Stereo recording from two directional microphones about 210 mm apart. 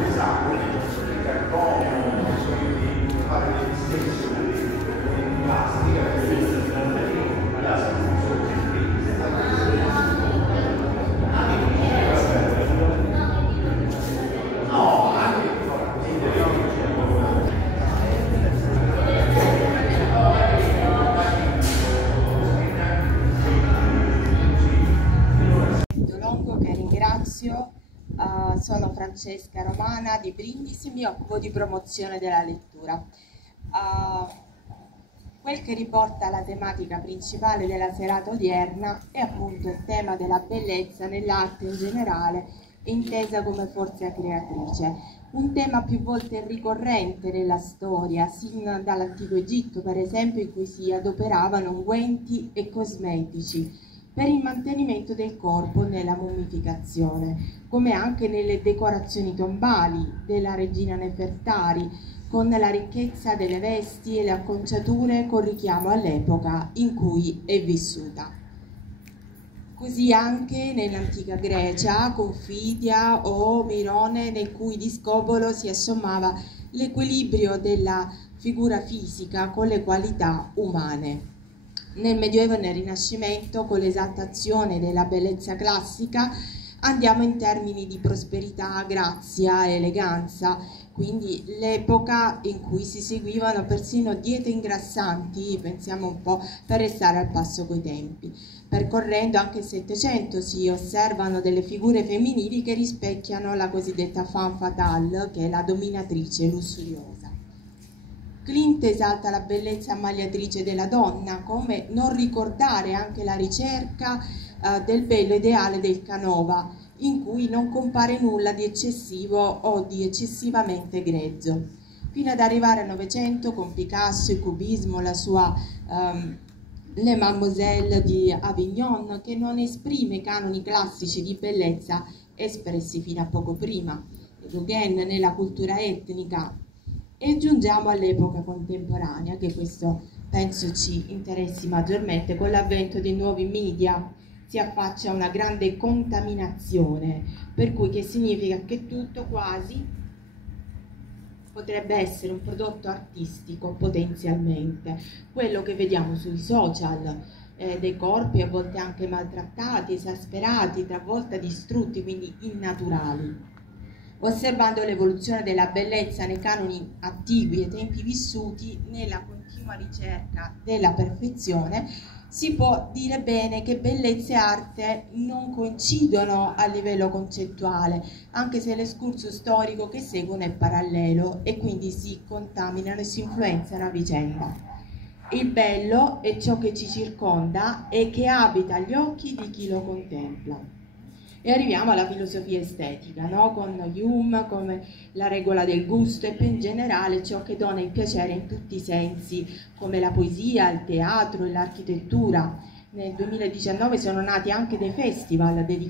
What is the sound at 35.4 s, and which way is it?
A woman's voice, 40° left (ahead or behind).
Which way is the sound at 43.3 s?
40° left (ahead or behind).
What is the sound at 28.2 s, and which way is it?
A woman's voice, 40° left (ahead or behind).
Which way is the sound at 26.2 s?
40° left (ahead or behind).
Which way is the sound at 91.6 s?
45° left (ahead or behind).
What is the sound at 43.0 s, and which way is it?
Speech, 25° left (ahead or behind).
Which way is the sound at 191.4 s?
40° left (ahead or behind).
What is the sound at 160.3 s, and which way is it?
Speech, 40° left (ahead or behind).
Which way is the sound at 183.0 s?
45° left (ahead or behind).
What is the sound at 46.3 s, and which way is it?
A woman's voice, 40° left (ahead or behind).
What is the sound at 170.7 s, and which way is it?
A woman's voice, 45° left (ahead or behind).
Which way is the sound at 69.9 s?
45° left (ahead or behind).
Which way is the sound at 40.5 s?
40° left (ahead or behind).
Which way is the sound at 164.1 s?
45° left (ahead or behind).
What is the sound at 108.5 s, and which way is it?
A woman's voice, 45° left (ahead or behind).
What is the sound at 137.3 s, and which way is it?
A man's voice, 45° left (ahead or behind).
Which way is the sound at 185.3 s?
40° left (ahead or behind).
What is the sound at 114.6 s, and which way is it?
A woman's voice, 45° left (ahead or behind).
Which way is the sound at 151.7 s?
40° left (ahead or behind).